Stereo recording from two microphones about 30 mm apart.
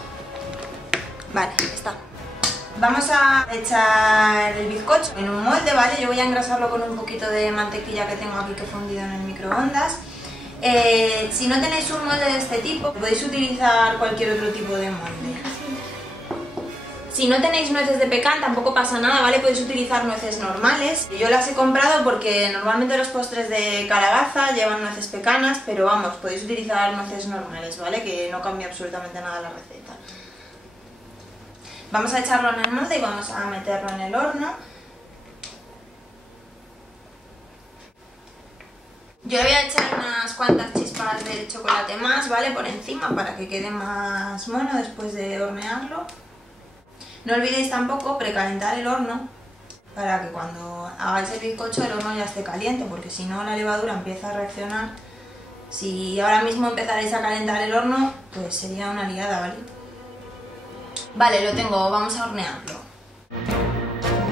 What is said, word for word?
Vale, está. Vamos a echar el bizcocho en un molde, ¿vale? Yo voy a engrasarlo con un poquito de mantequilla que tengo aquí que he fundido en el microondas. Eh, si no tenéis un molde de este tipo, podéis utilizar cualquier otro tipo de molde. Si no tenéis nueces de pecan tampoco pasa nada, ¿vale? Podéis utilizar nueces normales. Yo las he comprado porque normalmente los postres de calabaza llevan nueces pecanas, pero vamos, podéis utilizar nueces normales, ¿vale? Que no cambia absolutamente nada la receta. Vamos a echarlo en el molde y vamos a meterlo en el horno. Yo le voy a echar unas cuantas chispas de chocolate más, ¿vale? Por encima para que quede más mono después de hornearlo. No olvidéis tampoco precalentar el horno para que cuando hagáis el bizcocho el horno ya esté caliente, porque si no la levadura empieza a reaccionar. Si ahora mismo empezaréis a calentar el horno, pues sería una liada, ¿vale? Vale, lo tengo, vamos a hornearlo.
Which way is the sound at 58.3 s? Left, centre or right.
Right.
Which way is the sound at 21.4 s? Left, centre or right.
Centre.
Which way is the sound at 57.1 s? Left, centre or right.
Centre.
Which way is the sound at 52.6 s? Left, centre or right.
Centre.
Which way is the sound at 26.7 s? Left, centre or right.
Right.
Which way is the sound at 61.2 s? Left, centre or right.
Centre.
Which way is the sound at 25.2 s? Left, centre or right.
Right.